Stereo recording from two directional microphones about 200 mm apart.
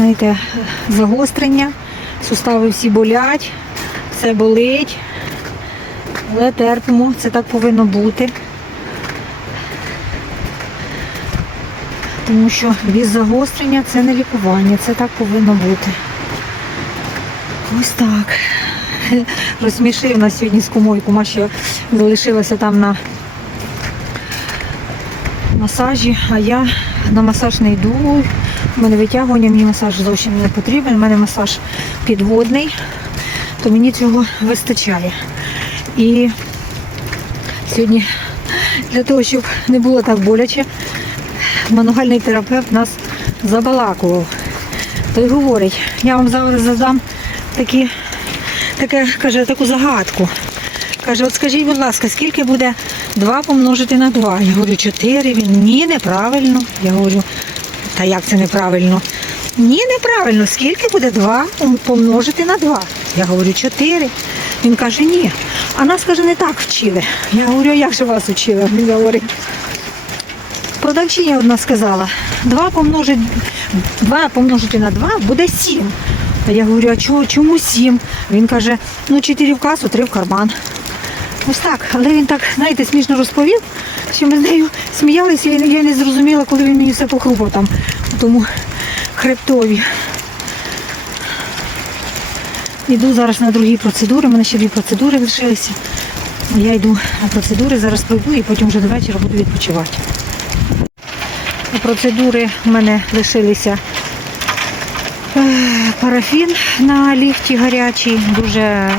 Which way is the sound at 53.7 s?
30° right (ahead or behind).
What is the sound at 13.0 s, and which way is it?
Speech, 10° left (ahead or behind).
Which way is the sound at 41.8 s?
Centre (ahead or behind).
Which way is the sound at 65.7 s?
Centre (ahead or behind).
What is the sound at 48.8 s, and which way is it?
Speech, 15° right (ahead or behind).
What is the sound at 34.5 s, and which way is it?
Speech, 15° left (ahead or behind).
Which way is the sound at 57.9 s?
15° right (ahead or behind).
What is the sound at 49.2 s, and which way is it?
Speech, 30° right (ahead or behind).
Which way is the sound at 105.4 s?
10° left (ahead or behind).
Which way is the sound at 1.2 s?
10° left (ahead or behind).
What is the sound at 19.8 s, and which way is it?
Speech, centre (ahead or behind).